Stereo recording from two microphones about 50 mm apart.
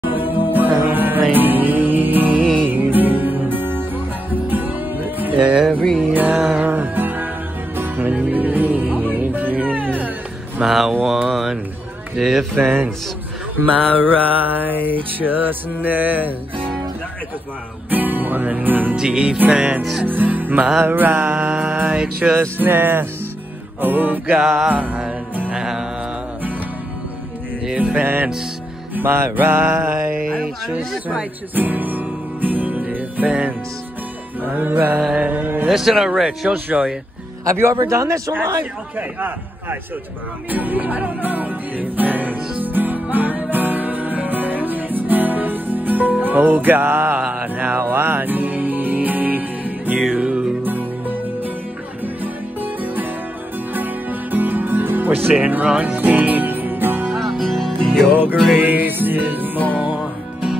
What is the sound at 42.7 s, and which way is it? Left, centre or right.
Music, right.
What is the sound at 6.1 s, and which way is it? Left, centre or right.
Music, right.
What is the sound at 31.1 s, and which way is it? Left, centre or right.
Speech, right.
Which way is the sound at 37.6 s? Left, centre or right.
Right.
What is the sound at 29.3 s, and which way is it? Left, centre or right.
A man's voice, right.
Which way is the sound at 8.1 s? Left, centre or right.
Right.